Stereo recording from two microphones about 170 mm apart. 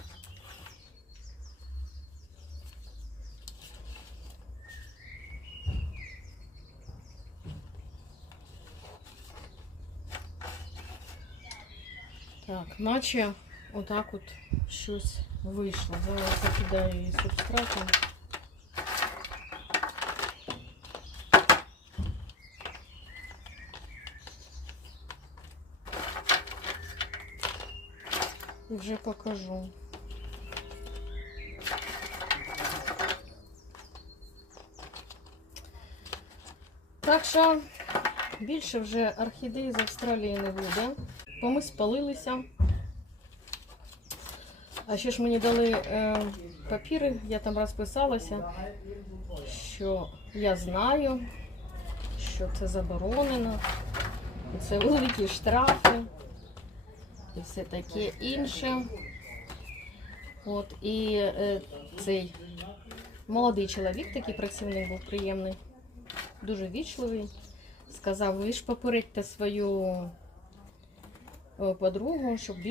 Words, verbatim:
Так, наче отак от щось вийшло. Зараз закидаю її субстратом. І вже покажу. Так що більше вже орхідей з Австралії не буде. Бо ми спалилися. А ще ж мені дали е, папіри, я там розписалася, що я знаю, що це заборонено, це великі штрафи і все таке інше. От, і е, цей молодий чоловік, такий працівник був приємний, дуже вічливий, сказав, ви ж попередьте свою подругу, щоб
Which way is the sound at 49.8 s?
35° left (ahead or behind).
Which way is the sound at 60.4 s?
40° left (ahead or behind).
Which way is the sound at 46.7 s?
40° left (ahead or behind).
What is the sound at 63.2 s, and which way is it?
Speech, 40° left (ahead or behind).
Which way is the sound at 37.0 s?
45° left (ahead or behind).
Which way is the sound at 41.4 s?
40° left (ahead or behind).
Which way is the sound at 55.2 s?
40° left (ahead or behind).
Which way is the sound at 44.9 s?
40° left (ahead or behind).